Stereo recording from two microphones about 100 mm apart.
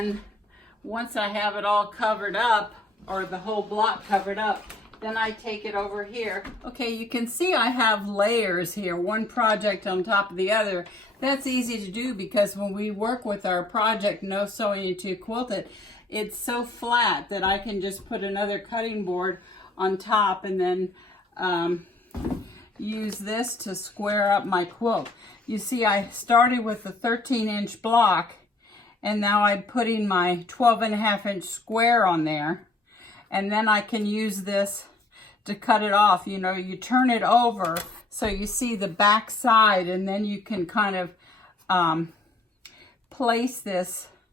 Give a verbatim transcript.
And once I have it all covered up, or the whole block covered up, then I take it over here. Okay, you can see I have layers here, one project on top of the other. That's easy to do because when we work with our project No Sewing to Quilt It, it's so flat that I can just put another cutting board on top and then um, use this to square up my quilt. You see, I started with a thirteen inch block, and now I'm putting my twelve and a half inch square on there, and then I can use this to cut it off. You know, you turn it over so you see the back side, and then you can kind of um, place this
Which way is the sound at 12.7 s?
45° left (ahead or behind).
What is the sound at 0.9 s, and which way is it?
A woman's voice, 10° left (ahead or behind).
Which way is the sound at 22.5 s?
25° left (ahead or behind).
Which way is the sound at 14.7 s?
55° left (ahead or behind).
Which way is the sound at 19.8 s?
45° left (ahead or behind).